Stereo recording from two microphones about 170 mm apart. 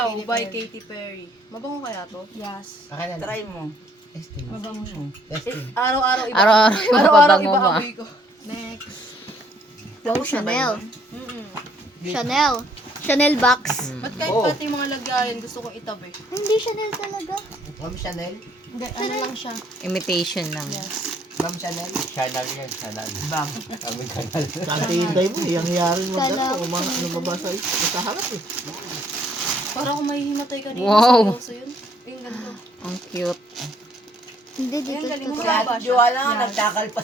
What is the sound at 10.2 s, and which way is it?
Speech, 10° left (ahead or behind).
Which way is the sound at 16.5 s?
30° left (ahead or behind).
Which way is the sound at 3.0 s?
10° left (ahead or behind).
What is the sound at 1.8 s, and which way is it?
Speech, 25° left (ahead or behind).